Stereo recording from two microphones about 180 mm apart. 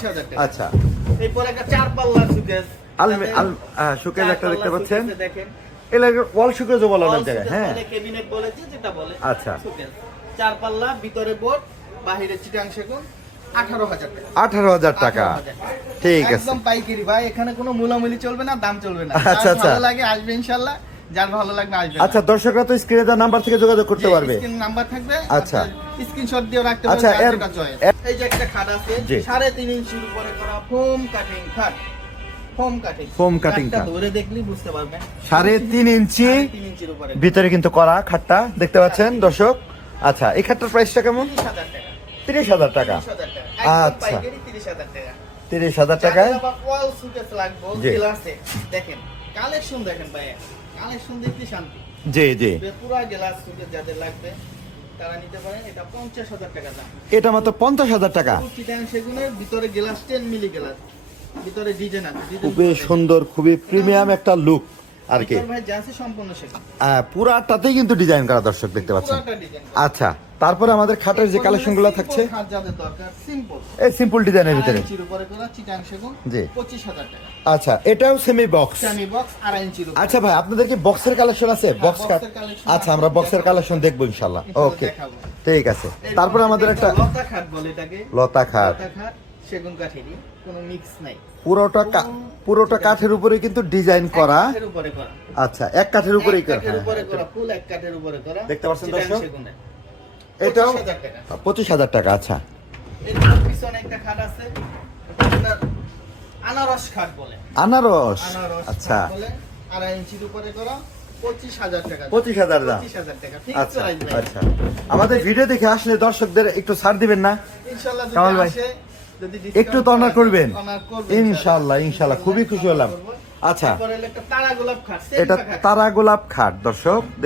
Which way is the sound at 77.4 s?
30° left (ahead or behind).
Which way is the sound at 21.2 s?
Centre (ahead or behind).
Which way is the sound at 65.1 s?
45° right (ahead or behind).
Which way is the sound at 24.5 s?
Centre (ahead or behind).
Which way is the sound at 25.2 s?
20° left (ahead or behind).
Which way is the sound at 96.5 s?
55° right (ahead or behind).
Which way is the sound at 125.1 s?
20° left (ahead or behind).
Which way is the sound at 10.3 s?
40° right (ahead or behind).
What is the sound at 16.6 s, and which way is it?
A man's voice, 20° right (ahead or behind).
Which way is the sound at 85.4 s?
20° left (ahead or behind).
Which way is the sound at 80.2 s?
30° left (ahead or behind).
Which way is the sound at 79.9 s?
50° left (ahead or behind).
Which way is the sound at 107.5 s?
25° left (ahead or behind).